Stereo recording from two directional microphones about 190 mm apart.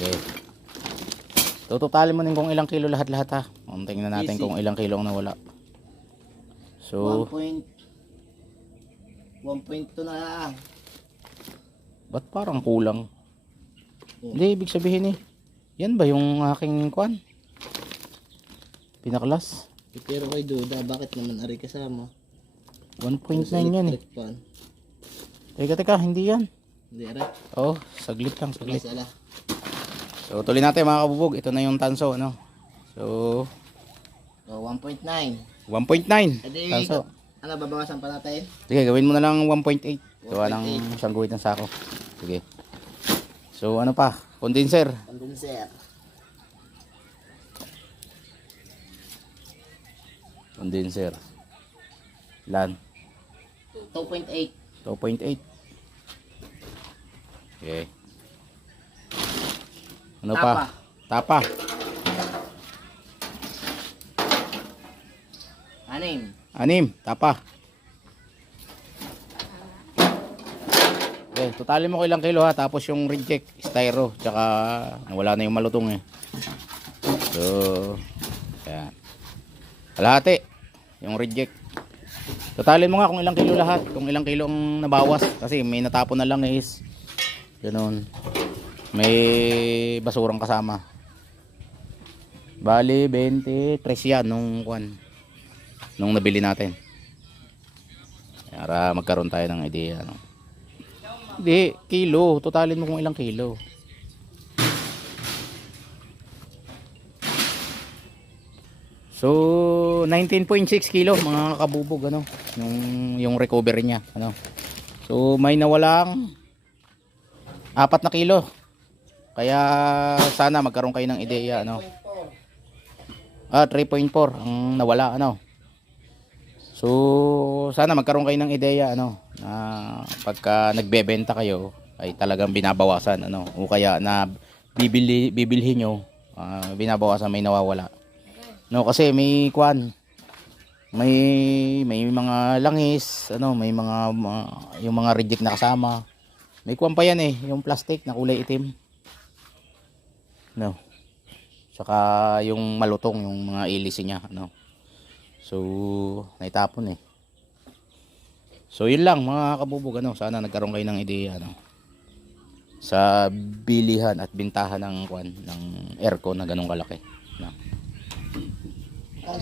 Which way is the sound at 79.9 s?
5° left (ahead or behind).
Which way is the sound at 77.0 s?
5° right (ahead or behind).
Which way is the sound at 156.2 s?
15° left (ahead or behind).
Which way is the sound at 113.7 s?
25° left (ahead or behind).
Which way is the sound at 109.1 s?
10° right (ahead or behind).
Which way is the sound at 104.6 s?
65° right (ahead or behind).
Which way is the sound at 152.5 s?
5° left (ahead or behind).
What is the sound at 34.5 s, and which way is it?
Speech, 5° right (ahead or behind).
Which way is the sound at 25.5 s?
15° right (ahead or behind).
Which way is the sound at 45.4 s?
10° left (ahead or behind).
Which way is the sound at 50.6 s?
Centre (ahead or behind).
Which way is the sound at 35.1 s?
20° right (ahead or behind).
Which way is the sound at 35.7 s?
Centre (ahead or behind).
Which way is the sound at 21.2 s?
20° right (ahead or behind).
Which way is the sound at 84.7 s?
5° right (ahead or behind).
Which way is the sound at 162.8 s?
5° left (ahead or behind).